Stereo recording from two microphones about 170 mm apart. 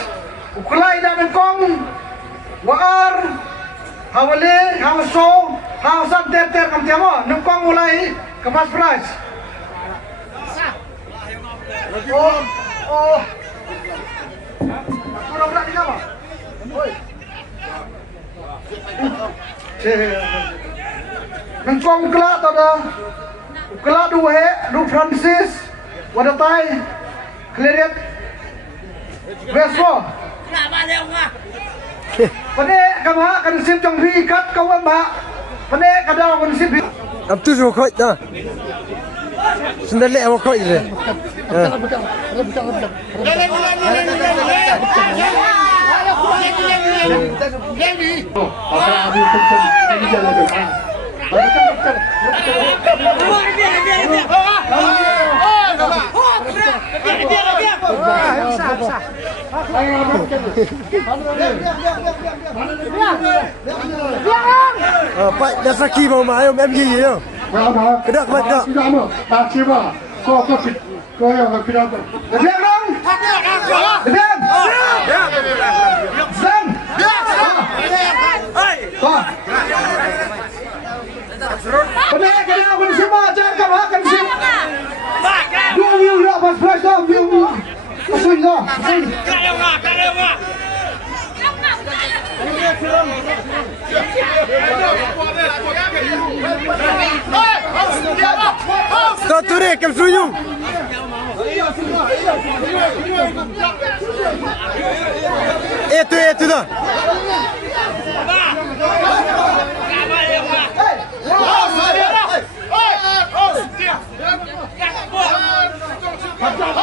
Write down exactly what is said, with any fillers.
uklay damen kong waar hawali hawso hawsam ter ter kam tiamo nukong ulai kemas pras oh oh kurang berat ni apa oi nukong ukla tada ukla duhe du Francis wadatai kleriat Vespo Pane kama kan sim trong phi kat kau ba pane kadang kan sim ab tu so khoi ta sendal le ab khoi le Pak dah sakit mau main M G ya. Kedak kedak kedak. Tak cuba. Kau kau fit. Kau yang kau fit. Biar dong. Biar. Sam. Hey. Benar kedak kau semua jangan kau makan sim. Dua view dah pas flash dah view. Asun dah. Kaya ngah, kaya ngah. Kau tu deh, kem suyu. Eh tu, eh tu dah.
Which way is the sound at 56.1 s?
70° left (ahead or behind).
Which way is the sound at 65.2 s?
20° right (ahead or behind).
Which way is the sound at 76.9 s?
25° left (ahead or behind).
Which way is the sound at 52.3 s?
65° left (ahead or behind).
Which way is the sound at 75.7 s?
50° left (ahead or behind).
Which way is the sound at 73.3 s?
45° left (ahead or behind).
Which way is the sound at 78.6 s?
15° left (ahead or behind).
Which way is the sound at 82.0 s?
30° left (ahead or behind).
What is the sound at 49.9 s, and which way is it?
Speech, 65° left (ahead or behind).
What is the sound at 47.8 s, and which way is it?
Speech, 55° left (ahead or behind).